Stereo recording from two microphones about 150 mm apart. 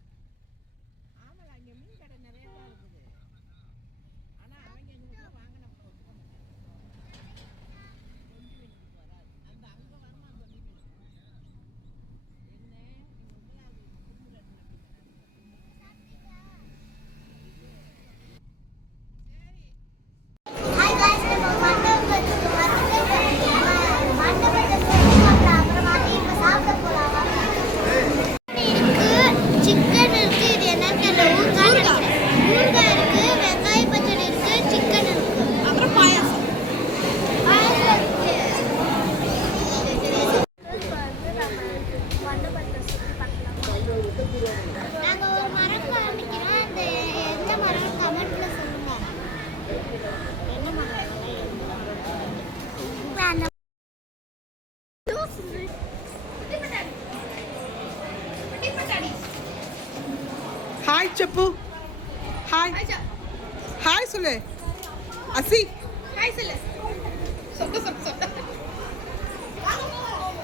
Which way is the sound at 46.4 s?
55° left (ahead or behind).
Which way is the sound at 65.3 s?
5° left (ahead or behind).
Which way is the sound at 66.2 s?
90° right.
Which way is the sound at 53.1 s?
10° left (ahead or behind).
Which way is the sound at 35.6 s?
45° right (ahead or behind).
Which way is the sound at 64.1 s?
5° left (ahead or behind).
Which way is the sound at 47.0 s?
50° left (ahead or behind).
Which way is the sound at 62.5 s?
10° left (ahead or behind).